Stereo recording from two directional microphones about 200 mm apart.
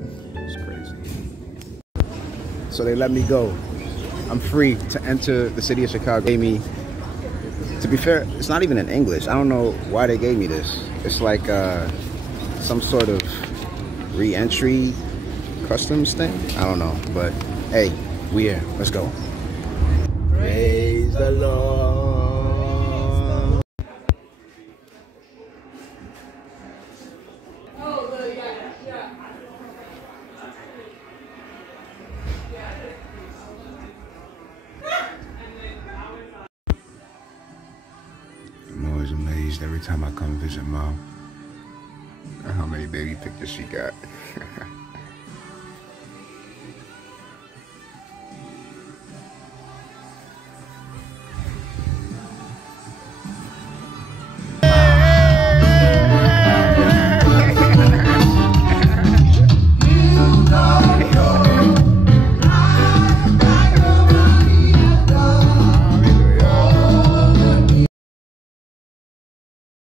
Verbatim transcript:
It's crazy. So they let me go. I'm free to enter the city of Chicago. They gave me, to be fair, it's not even in English. I don't know why they gave me this. It's like uh, some sort of re-entry customs thing. I don't know, but hey, we here. Let's go. Praise the Lord. I'm always amazed every time I come visit Mom at how many baby pictures she got.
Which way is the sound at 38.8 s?
Centre (ahead or behind).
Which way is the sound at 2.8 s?
10° left (ahead or behind).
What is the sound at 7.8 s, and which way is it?
Speech, 5° left (ahead or behind).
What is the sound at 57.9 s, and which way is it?
Music, 5° left (ahead or behind).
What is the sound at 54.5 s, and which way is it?
Music, centre (ahead or behind).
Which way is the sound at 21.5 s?
25° left (ahead or behind).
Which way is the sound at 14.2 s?
15° left (ahead or behind).